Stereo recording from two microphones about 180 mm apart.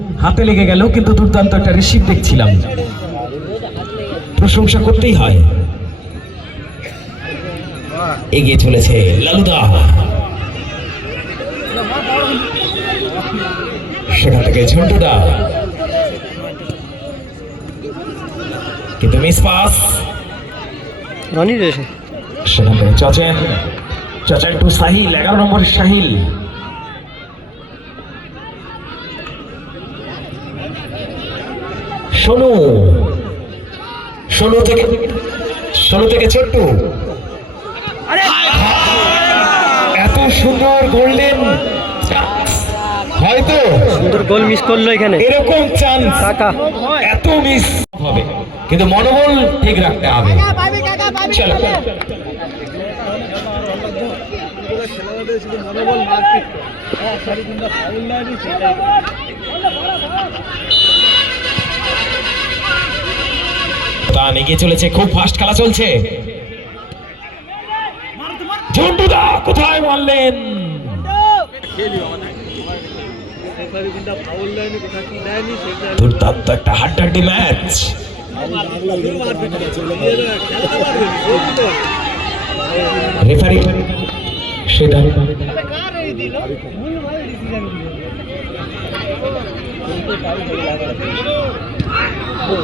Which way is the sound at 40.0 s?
65° right (ahead or behind).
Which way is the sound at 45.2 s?
50° right (ahead or behind).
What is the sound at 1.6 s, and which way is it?
A man's voice, 25° right (ahead or behind).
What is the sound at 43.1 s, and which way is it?
A man's voice, 65° right (ahead or behind).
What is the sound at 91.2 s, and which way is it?
Speech, 40° right (ahead or behind).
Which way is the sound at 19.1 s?
60° right (ahead or behind).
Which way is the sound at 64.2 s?
45° right (ahead or behind).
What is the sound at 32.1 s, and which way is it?
A man's voice, 35° right (ahead or behind).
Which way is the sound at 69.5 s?
50° right (ahead or behind).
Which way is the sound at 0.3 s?
5° right (ahead or behind).